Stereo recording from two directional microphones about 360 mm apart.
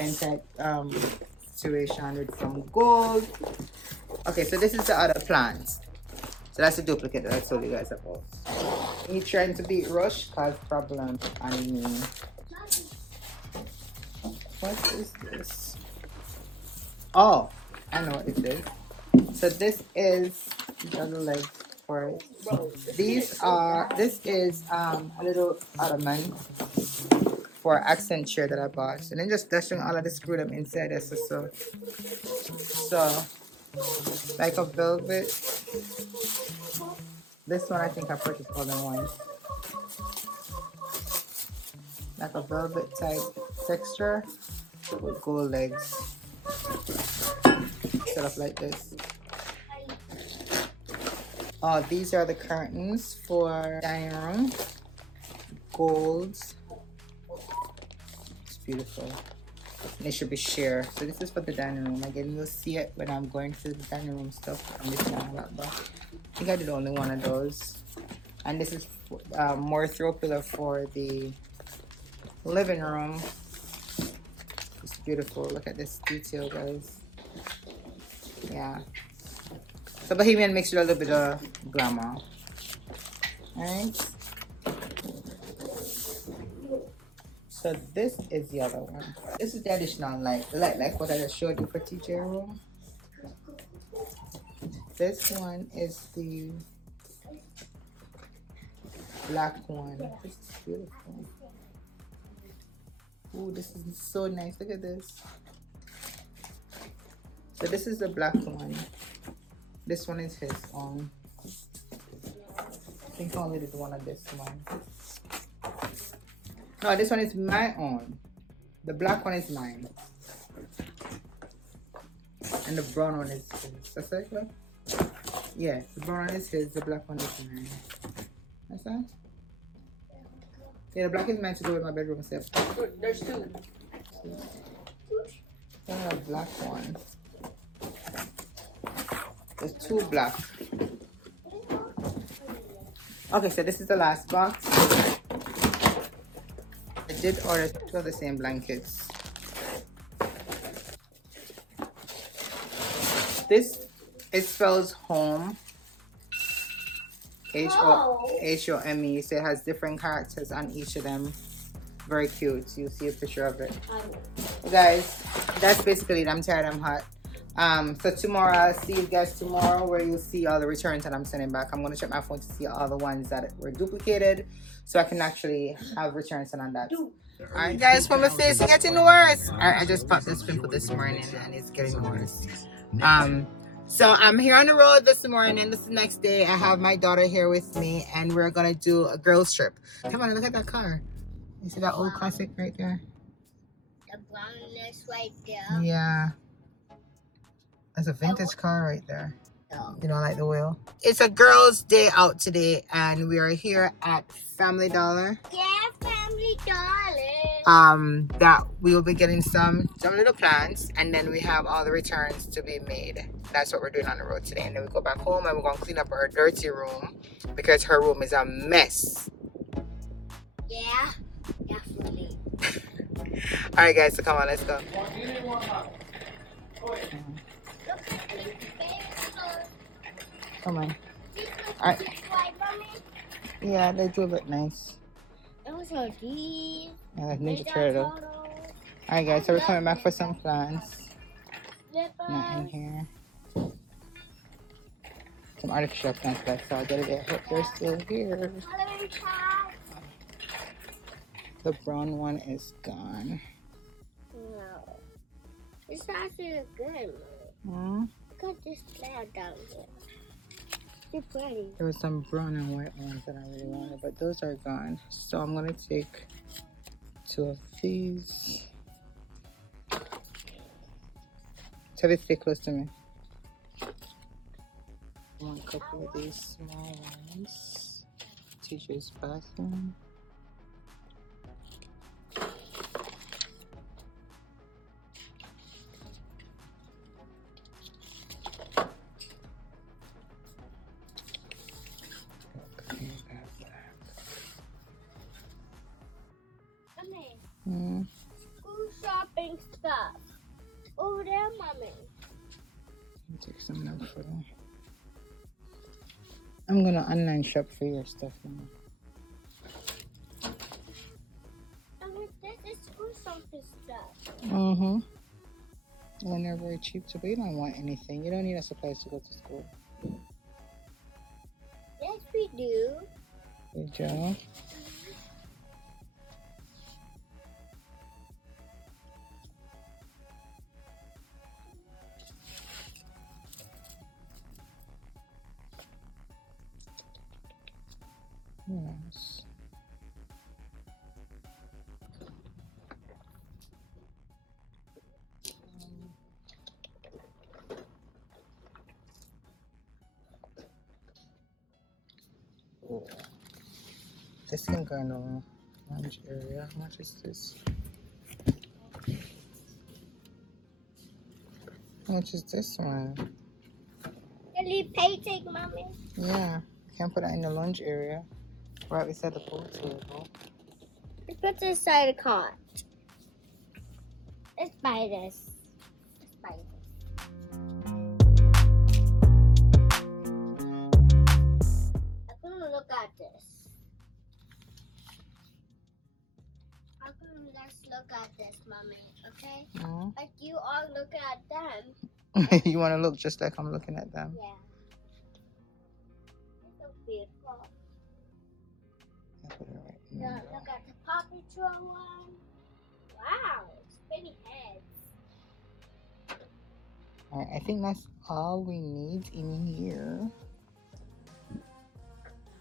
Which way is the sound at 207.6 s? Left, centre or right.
Centre.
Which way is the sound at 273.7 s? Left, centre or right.
Centre.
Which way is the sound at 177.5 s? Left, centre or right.
Centre.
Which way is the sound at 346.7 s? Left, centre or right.
Centre.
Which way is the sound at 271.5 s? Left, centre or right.
Centre.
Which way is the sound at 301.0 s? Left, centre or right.
Right.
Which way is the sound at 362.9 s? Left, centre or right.
Centre.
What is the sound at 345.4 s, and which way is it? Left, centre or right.
Music, centre.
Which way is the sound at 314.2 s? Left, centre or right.
Centre.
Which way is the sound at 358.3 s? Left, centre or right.
Centre.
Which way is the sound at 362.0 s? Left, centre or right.
Right.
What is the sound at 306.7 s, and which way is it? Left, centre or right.
Speech, centre.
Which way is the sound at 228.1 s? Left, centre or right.
Centre.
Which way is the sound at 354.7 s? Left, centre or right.
Centre.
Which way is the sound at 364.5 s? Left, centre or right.
Centre.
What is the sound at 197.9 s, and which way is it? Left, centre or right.
Speech, centre.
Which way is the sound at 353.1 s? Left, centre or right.
Centre.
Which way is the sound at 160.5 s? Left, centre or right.
Centre.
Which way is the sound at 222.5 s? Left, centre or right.
Centre.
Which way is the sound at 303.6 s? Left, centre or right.
Centre.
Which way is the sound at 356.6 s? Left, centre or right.
Centre.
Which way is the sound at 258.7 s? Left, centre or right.
Centre.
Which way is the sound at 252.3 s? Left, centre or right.
Centre.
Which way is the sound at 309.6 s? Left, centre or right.
Centre.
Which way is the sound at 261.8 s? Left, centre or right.
Centre.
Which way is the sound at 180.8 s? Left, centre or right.
Centre.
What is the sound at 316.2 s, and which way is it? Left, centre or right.
Speech, centre.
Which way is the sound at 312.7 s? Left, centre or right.
Centre.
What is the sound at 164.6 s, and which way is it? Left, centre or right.
Speech, centre.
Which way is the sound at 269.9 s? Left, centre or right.
Centre.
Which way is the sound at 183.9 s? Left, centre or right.
Centre.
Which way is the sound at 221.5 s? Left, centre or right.
Centre.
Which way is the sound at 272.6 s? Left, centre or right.
Centre.